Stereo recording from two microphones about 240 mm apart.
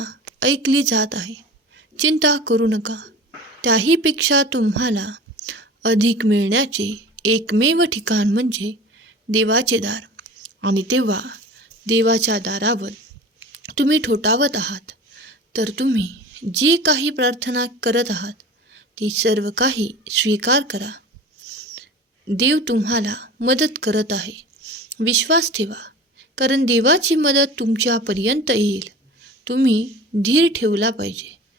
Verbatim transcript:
ऐकली जात आहे. चिंता करू नका. त्याहीपेक्षा तुम्हाला अधिक मिळण्याचे एकमेव ठिकाण म्हणजे देवाचे दार. आणि तेव्हा देवाच्या दारावर तुम्ही ठोठावत आहात तर तुम्ही जी काही प्रार्थना करत आहात ती सर्व काही स्वीकार करा. देव तुम्हाला मदत करत आहे. विश्वास ठेवा, कारण देवाची मदत तुमच्यापर्यंत येईल. तुम्ही धीर ठेवला पाहिजे.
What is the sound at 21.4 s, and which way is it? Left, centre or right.
Owl, right.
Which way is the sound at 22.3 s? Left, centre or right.
Right.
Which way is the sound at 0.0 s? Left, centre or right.
Right.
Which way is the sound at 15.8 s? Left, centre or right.
Right.